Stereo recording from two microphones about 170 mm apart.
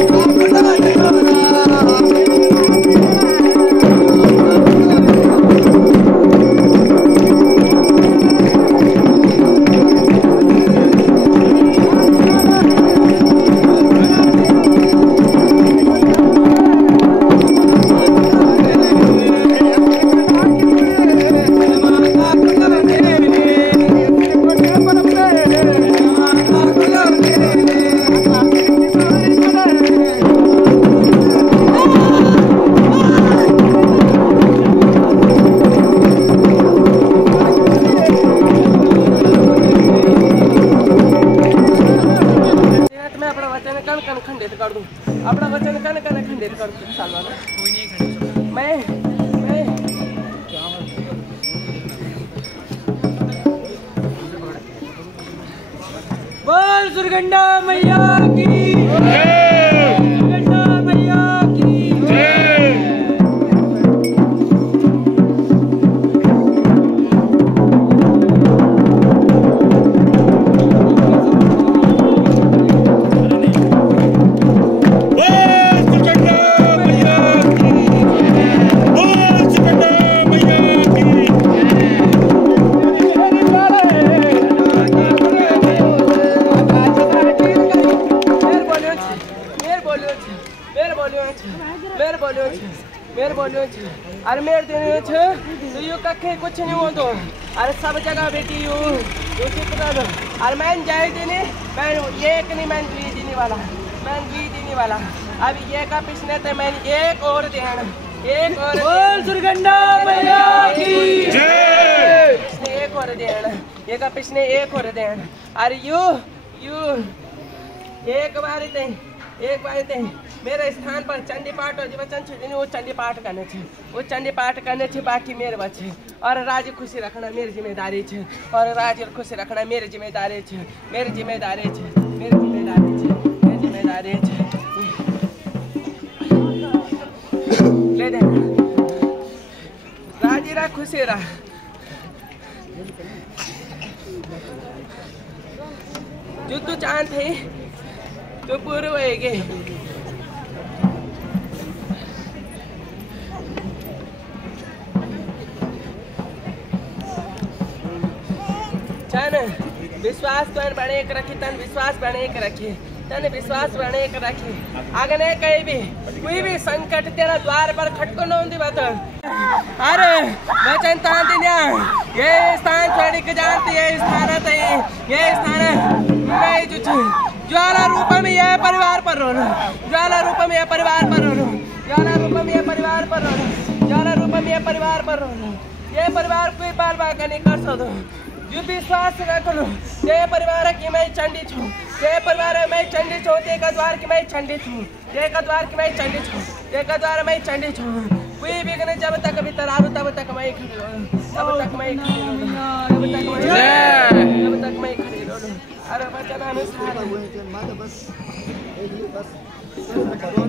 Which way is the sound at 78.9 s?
60° right (ahead or behind).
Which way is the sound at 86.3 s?
25° left (ahead or behind).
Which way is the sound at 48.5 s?
25° right (ahead or behind).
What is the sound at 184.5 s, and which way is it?
Speech, 10° left (ahead or behind).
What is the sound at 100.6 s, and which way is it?
Speech, 5° right (ahead or behind).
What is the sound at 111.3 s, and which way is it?
Music, 90° right.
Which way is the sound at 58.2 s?
10° right (ahead or behind).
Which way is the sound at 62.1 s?
85° right.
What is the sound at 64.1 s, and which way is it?
Music, 20° left (ahead or behind).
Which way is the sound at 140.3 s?
10° left (ahead or behind).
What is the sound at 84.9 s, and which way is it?
Music, 55° left (ahead or behind).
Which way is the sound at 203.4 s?
15° right (ahead or behind).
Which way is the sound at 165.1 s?
5° left (ahead or behind).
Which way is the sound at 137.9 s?
5° left (ahead or behind).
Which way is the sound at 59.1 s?
90° right.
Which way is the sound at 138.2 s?
25° left (ahead or behind).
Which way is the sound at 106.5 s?
Centre (ahead or behind).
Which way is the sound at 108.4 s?
5° right (ahead or behind).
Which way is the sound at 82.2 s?
20° left (ahead or behind).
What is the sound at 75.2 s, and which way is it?
Music, 70° right (ahead or behind).